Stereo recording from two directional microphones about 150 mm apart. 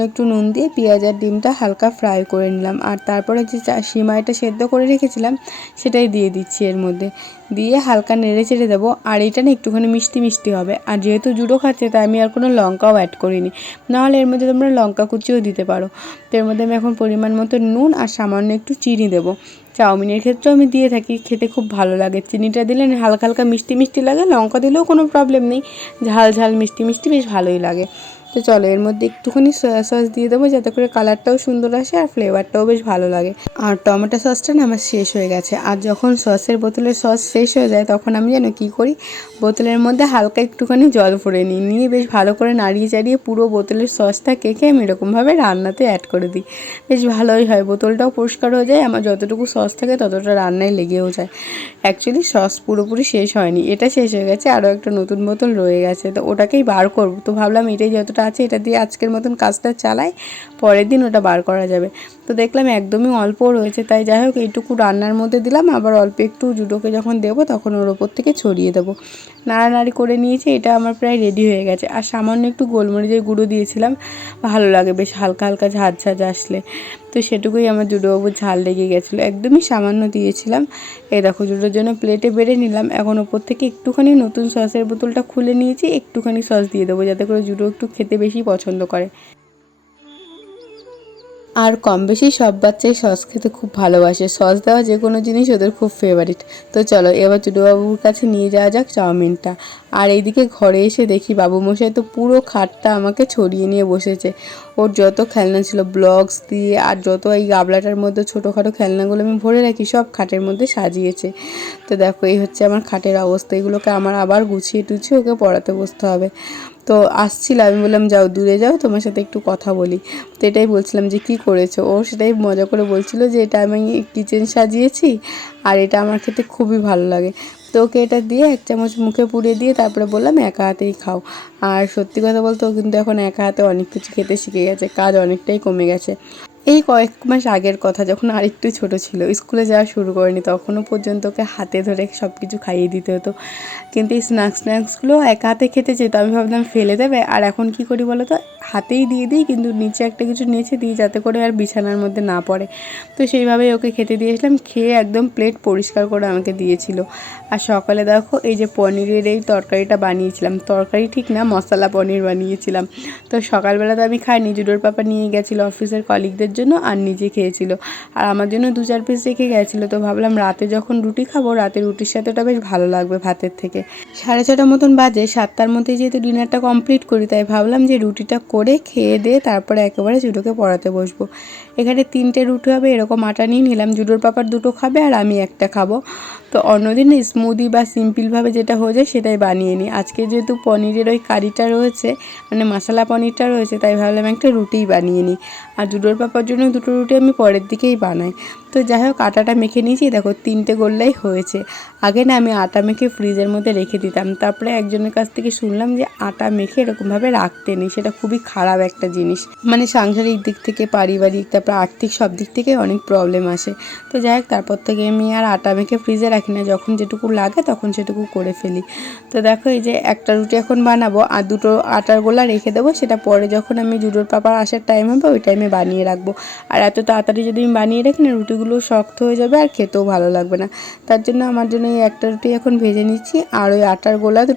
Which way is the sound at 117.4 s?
25° left (ahead or behind).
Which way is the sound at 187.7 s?
15° left (ahead or behind).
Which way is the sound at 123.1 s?
25° left (ahead or behind).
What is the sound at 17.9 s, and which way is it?
A woman's voice, 25° left (ahead or behind).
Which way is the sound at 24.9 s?
5° left (ahead or behind).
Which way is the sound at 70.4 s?
15° left (ahead or behind).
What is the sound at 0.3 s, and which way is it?
Speech, 5° left (ahead or behind).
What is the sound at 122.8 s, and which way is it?
Speech, centre (ahead or behind).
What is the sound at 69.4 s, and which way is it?
Speech, 15° left (ahead or behind).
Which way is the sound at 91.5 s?
30° left (ahead or behind).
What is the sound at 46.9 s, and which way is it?
A woman's voice, 15° left (ahead or behind).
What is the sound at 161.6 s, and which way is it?
Speech, 20° left (ahead or behind).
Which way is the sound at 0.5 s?
20° left (ahead or behind).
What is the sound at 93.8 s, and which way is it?
Speech, 30° left (ahead or behind).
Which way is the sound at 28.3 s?
30° left (ahead or behind).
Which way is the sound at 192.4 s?
5° left (ahead or behind).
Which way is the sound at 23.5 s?
10° left (ahead or behind).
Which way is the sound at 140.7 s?
15° left (ahead or behind).